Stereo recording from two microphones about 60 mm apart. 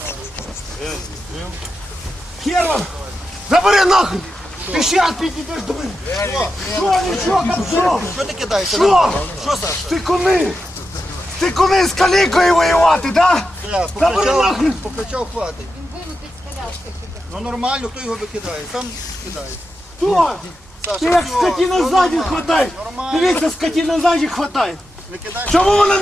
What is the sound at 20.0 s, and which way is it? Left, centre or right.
Speech, centre.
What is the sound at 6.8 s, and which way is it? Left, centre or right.
A man's voice, centre.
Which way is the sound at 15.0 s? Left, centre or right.
Centre.